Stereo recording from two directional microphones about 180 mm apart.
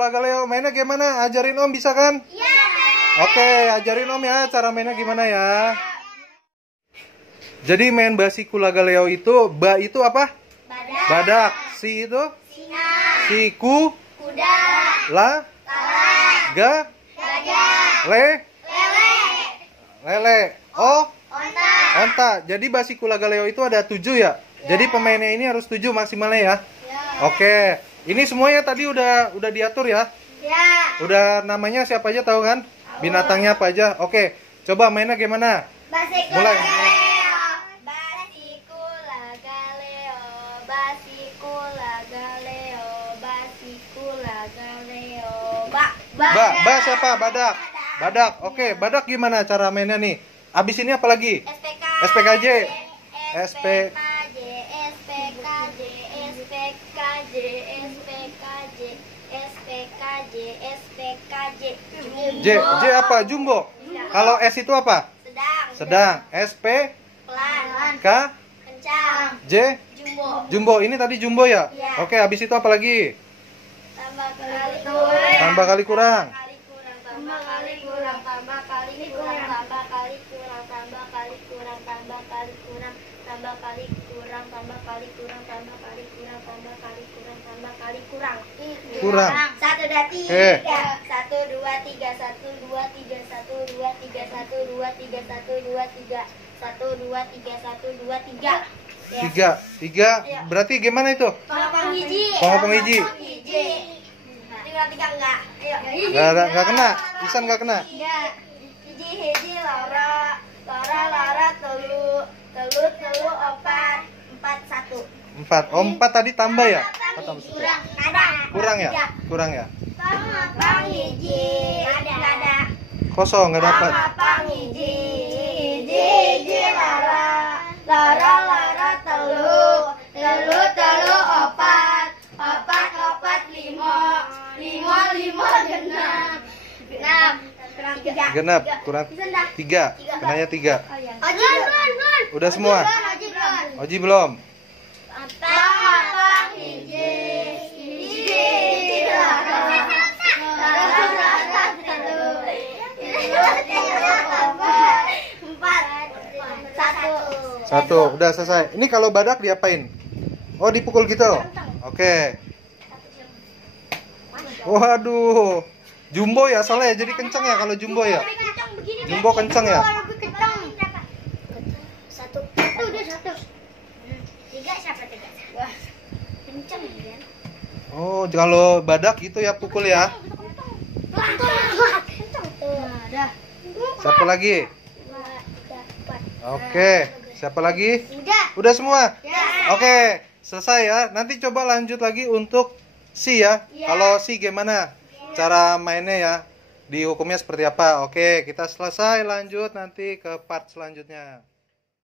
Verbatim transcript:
Pak Galeo, mainnya gimana? Ajarin Om bisa kan? Iya. Oke, ajarin Om ya cara mainnya gimana ya. Jadi main basikula Galeo itu, ba itu apa? Badak. Badak. Si itu? Singa. Si ku? Kuda. La? Lala. Ga? Gajah. Le? Lele. Lele. O? Onta. Onta. Jadi basikula Galeo itu ada tujuh ya? Ya. Jadi pemainnya ini harus tujuh maksimalnya ya? Ya. Oke. Ini semuanya tadi udah udah diatur ya? Ya. Udah namanya siapa aja tahu kan? Tahu. Binatangnya apa aja? Oke. Coba mainnya gimana? Basikula Mulai. Galeo. Basikula Galeo. Basikula Galeo. Basikula Galeo. Ba. Ba. Ba, ba siapa? Badak. Badak. Oke, badak gimana cara mainnya nih? Abis ini apa lagi? S P K. S P K J. S P K J. S P K J. S P K J. S P K J. S P K J. S P K J. J. J apa? Jumbo. Kalau S itu apa? Sedang. Sedang. S P. Pelan. K. Kencang. J. Jumbo. Jumbo. Ini tadi jumbo ya? Ya. Oke, habis itu apa lagi? Tambah kali kurang. Tambah kali kurang. Tambah kali kurang. Tambah kali kurang. Tambah kali kurang. Tambah kali kurang. Tambah kali kurang. Tambah kali kurang. Tambah kali kurang. Tambah kali kurang. Tambah kali kurang. Tambah kali kurang. Kurang. Satu dua tiga. Satu dua tiga. Satu dua tiga. Satu dua tiga. Satu dua tiga. Satu dua tiga. Satu dua tiga. Satu dua tiga. Tiga. Tiga. Berarti gimana itu? Pengopong hiji. Pengopong hiji. Tinggal tiga enggak? Enggak enggak kena. Isan enggak kena. Iya. Hiji hiji loro. Loro loro telu. Telu telu opat. Empat satu. Empat. Oh, empat tadi tambah ya? Kurang. Kurang ya? Kurang ya? Pang hiji. Enggak ada. Kosong, enggak dapat. Pang hiji. Hiji hiji loro. Loro loro telu. Telu telu opat. Opat opat lima. Lima lima genap. Genap. Genap kurang tiga. Kenanya tiga. Udah semua? Oji belum? Pang hiji. Hiji loro. Loro loro telu. Empat. Satu. Satu. Udah selesai. Ini kalau badak diapain? Oh, dipukul gitu. Oke. Waduh. Jumbo ya soalnya jadi kencang ya kalau jumbo ya. Jumbo kencang ya. Satu. Itu udah satu. Tiga siapa tiga? Wah. Kencang ya. Oh, kalau badak gitu ya pukul ya. Siapa lagi? Oke. Siapa lagi? Udah. Udah semua? Oke. Selesai ya. Nanti coba lanjut lagi untuk si ya. Kalau si gimana? Cara mainnya ya, dihukumnya seperti apa? Oke, kita selesai, lanjut nanti ke part selanjutnya.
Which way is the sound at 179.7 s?
Centre (ahead or behind).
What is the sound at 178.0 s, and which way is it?
Speech, 5° right (ahead or behind).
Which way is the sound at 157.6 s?
15° right (ahead or behind).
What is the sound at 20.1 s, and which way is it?
Speech, 20° right (ahead or behind).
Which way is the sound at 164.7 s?
15° right (ahead or behind).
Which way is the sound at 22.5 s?
15° right (ahead or behind).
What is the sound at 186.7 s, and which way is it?
Speech, 5° right (ahead or behind).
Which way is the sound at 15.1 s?
15° right (ahead or behind).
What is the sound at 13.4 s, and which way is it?
Speech, 15° right (ahead or behind).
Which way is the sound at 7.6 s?
10° right (ahead or behind).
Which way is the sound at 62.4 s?
10° right (ahead or behind).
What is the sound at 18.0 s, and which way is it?
Speech, 15° right (ahead or behind).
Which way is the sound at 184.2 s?
Centre (ahead or behind).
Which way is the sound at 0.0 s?
10° right (ahead or behind).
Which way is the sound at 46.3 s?
Centre (ahead or behind).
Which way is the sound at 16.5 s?
15° right (ahead or behind).